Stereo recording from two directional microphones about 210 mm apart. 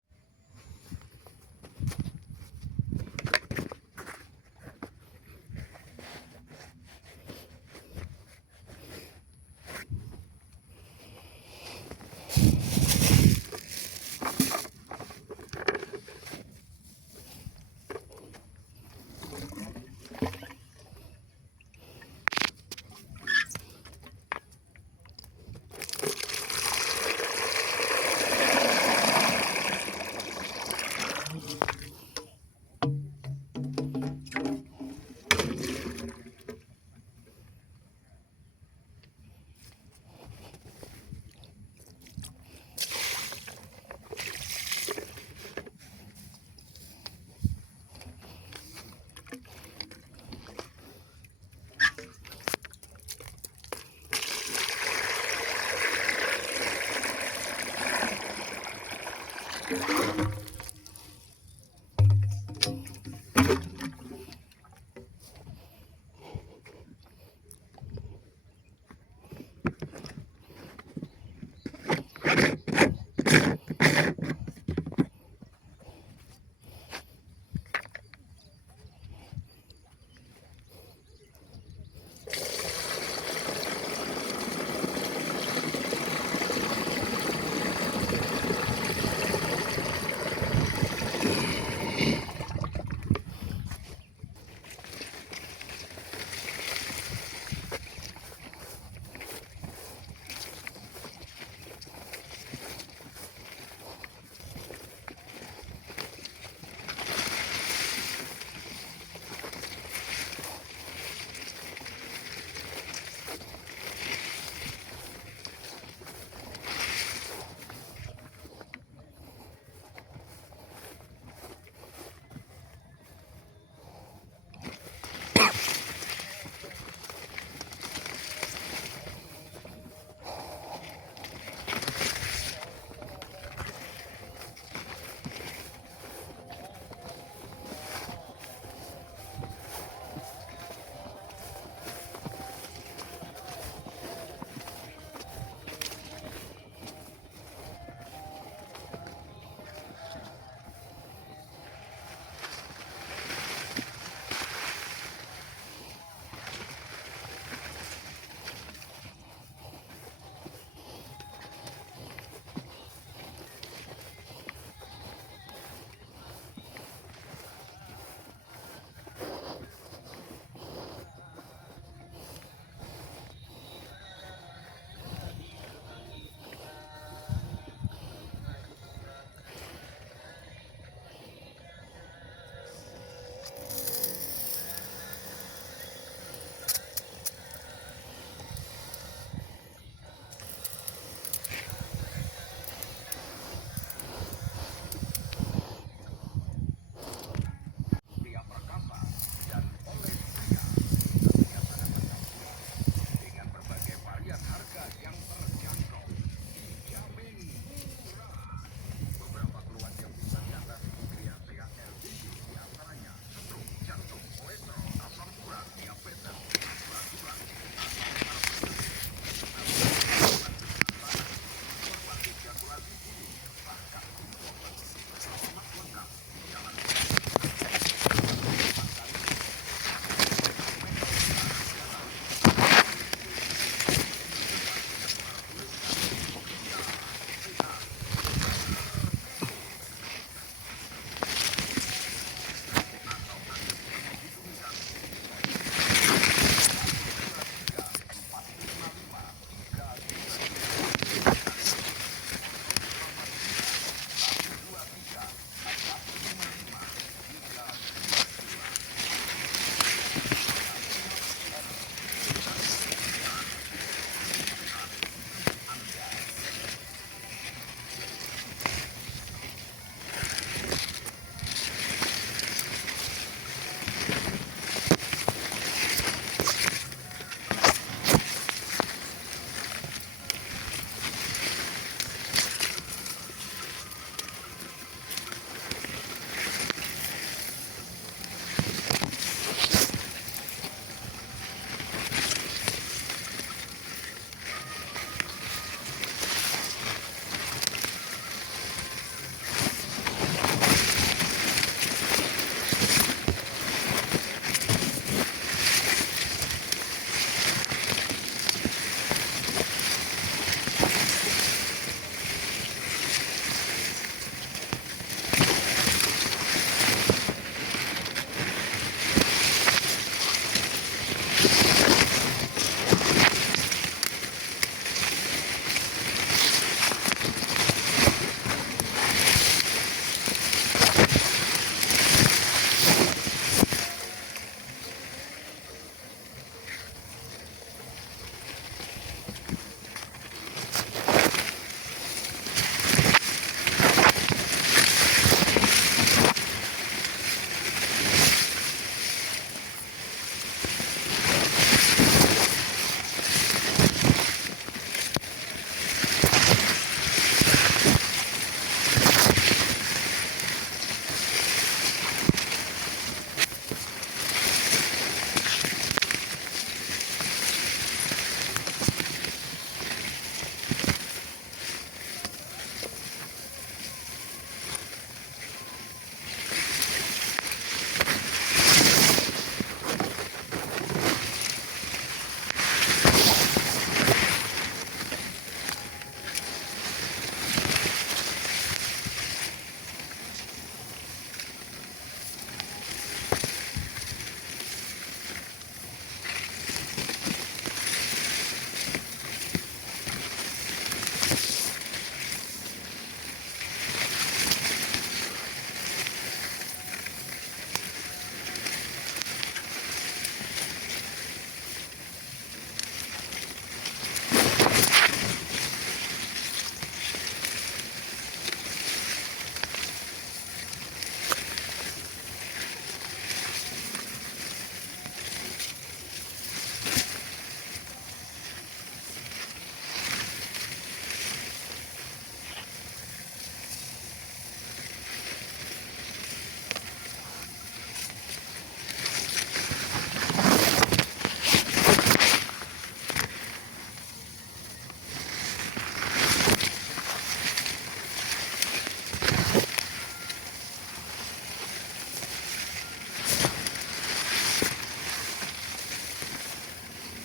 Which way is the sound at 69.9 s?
5° right (ahead or behind).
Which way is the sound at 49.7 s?
10° right (ahead or behind).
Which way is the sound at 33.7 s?
5° left (ahead or behind).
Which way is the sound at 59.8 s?
5° left (ahead or behind).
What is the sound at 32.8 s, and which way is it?
Music, 15° left (ahead or behind).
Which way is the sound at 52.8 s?
40° right (ahead or behind).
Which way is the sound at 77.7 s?
45° left (ahead or behind).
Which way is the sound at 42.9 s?
30° right (ahead or behind).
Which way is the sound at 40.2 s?
5° right (ahead or behind).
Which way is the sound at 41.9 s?
15° right (ahead or behind).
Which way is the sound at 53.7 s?
Centre (ahead or behind).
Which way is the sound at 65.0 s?
Centre (ahead or behind).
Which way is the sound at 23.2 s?
5° left (ahead or behind).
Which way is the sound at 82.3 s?
25° left (ahead or behind).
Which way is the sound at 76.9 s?
5° right (ahead or behind).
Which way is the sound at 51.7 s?
5° left (ahead or behind).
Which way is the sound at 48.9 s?
5° left (ahead or behind).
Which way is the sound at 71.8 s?
Centre (ahead or behind).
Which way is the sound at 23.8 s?
10° right (ahead or behind).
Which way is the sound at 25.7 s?
5° left (ahead or behind).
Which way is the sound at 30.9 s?
Centre (ahead or behind).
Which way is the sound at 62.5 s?
10° left (ahead or behind).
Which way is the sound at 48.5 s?
10° right (ahead or behind).